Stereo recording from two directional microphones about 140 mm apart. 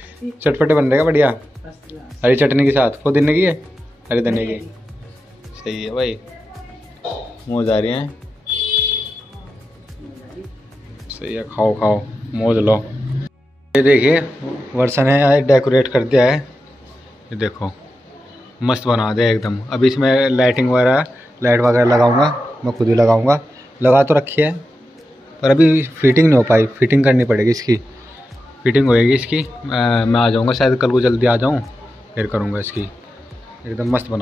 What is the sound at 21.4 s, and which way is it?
Speech, 20° right (ahead or behind).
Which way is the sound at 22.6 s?
Centre (ahead or behind).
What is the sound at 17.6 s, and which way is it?
A man's voice, 5° right (ahead or behind).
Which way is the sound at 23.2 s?
20° right (ahead or behind).